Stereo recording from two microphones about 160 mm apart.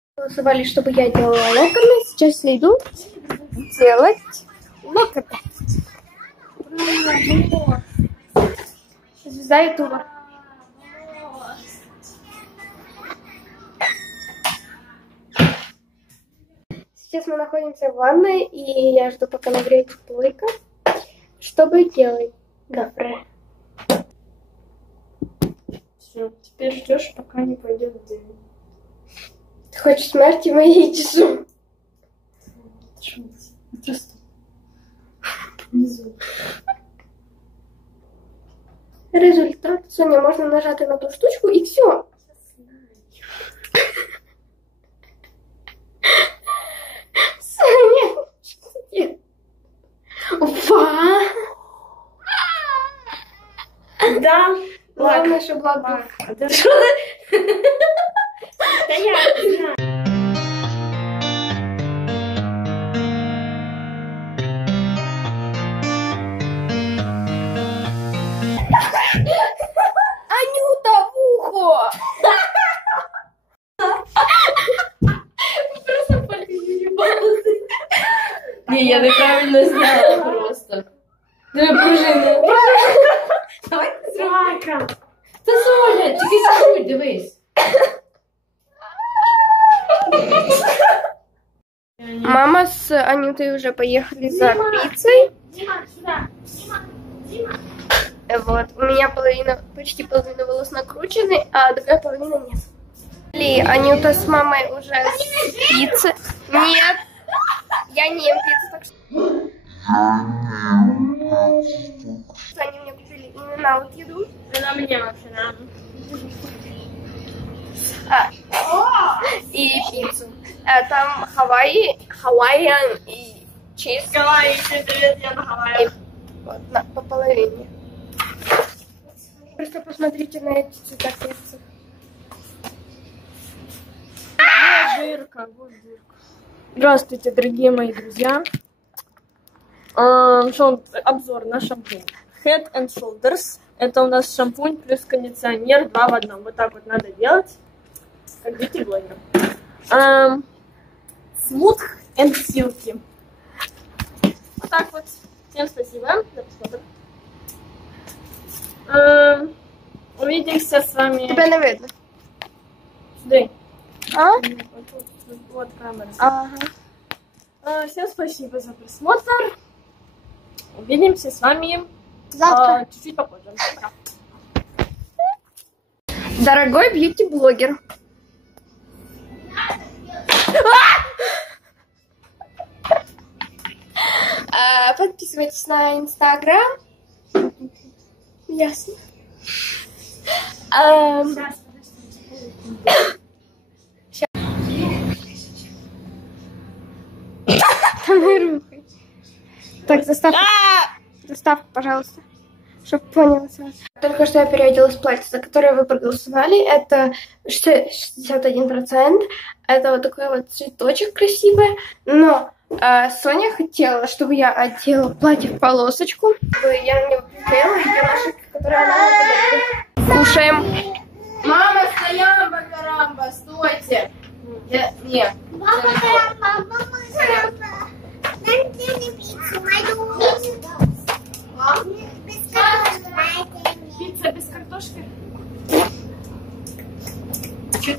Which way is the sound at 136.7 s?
10° left (ahead or behind).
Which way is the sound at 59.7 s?
Centre (ahead or behind).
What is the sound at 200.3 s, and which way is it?
Speech, 50° left (ahead or behind).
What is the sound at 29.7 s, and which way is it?
A child's voice, 25° right (ahead or behind).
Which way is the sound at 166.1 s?
15° right (ahead or behind).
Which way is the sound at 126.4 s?
20° right (ahead or behind).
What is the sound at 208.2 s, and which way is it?
A woman's voice, 20° left (ahead or behind).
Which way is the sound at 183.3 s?
35° left (ahead or behind).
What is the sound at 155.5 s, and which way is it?
Speech, centre (ahead or behind).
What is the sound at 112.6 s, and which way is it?
A woman's voice, 15° right (ahead or behind).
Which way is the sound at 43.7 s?
10° right (ahead or behind).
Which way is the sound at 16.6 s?
10° right (ahead or behind).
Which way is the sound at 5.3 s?
Centre (ahead or behind).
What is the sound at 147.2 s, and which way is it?
Speech, 20° right (ahead or behind).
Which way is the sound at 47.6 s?
10° right (ahead or behind).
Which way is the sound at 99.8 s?
15° right (ahead or behind).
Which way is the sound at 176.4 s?
15° left (ahead or behind).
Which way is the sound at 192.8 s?
5° left (ahead or behind).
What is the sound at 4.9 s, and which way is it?
Speech, 15° left (ahead or behind).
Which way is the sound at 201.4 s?
Centre (ahead or behind).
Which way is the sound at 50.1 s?
10° right (ahead or behind).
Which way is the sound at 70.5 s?
15° right (ahead or behind).